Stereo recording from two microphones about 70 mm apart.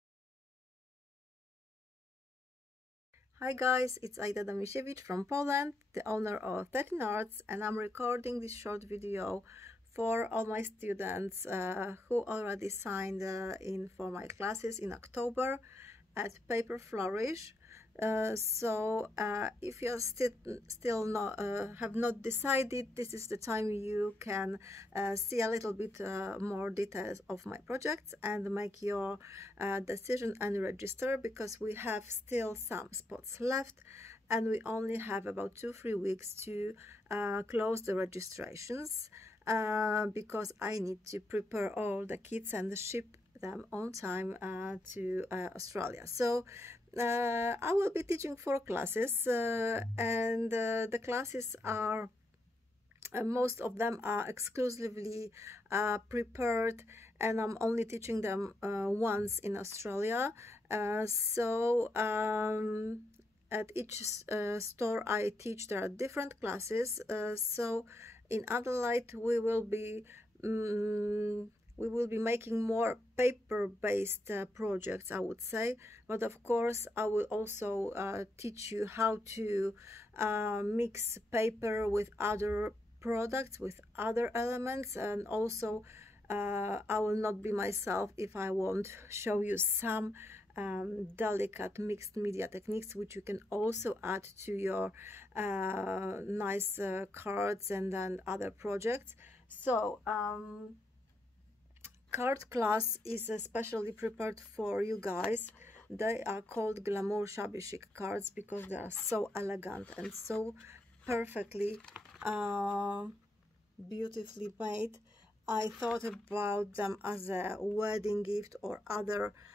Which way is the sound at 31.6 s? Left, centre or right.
Right.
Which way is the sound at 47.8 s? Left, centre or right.
Right.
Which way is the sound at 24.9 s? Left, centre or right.
Right.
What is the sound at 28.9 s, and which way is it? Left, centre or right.
Speech, right.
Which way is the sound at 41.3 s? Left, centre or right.
Right.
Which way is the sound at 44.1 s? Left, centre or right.
Right.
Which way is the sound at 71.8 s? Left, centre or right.
Right.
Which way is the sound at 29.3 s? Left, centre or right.
Right.